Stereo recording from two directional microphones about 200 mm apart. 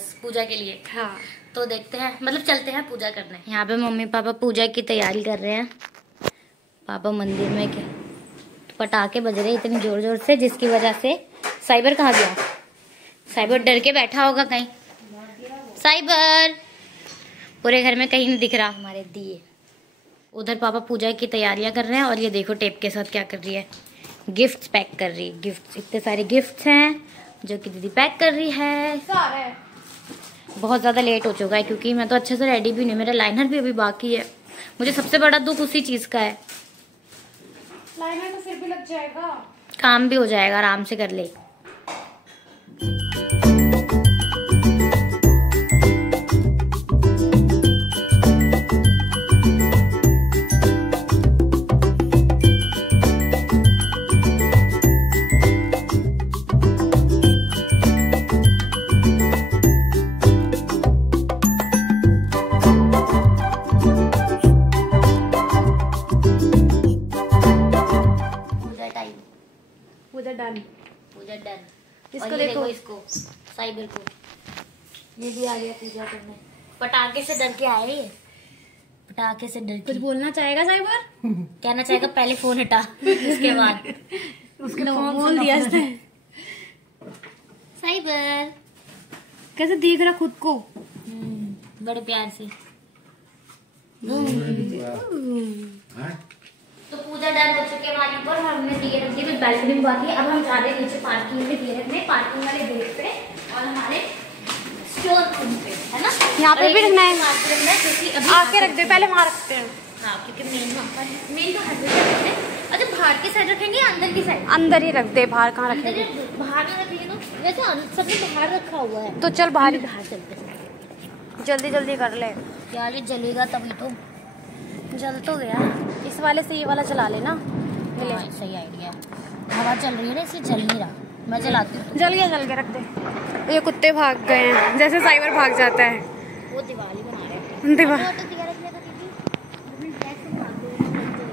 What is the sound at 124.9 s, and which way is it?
Speech, 20° right (ahead or behind).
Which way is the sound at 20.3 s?
Centre (ahead or behind).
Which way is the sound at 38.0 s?
5° left (ahead or behind).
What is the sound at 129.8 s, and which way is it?
Speech, 15° left (ahead or behind).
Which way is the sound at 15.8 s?
Centre (ahead or behind).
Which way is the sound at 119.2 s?
Centre (ahead or behind).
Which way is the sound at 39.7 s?
5° left (ahead or behind).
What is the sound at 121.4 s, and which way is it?
A woman's voice, centre (ahead or behind).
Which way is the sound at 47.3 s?
Centre (ahead or behind).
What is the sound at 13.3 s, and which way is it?
A woman's voice, 5° right (ahead or behind).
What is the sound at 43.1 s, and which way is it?
Music, centre (ahead or behind).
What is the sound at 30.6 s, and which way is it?
A woman's voice, centre (ahead or behind).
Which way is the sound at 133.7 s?
Centre (ahead or behind).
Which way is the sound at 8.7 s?
Centre (ahead or behind).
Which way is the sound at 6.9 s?
Centre (ahead or behind).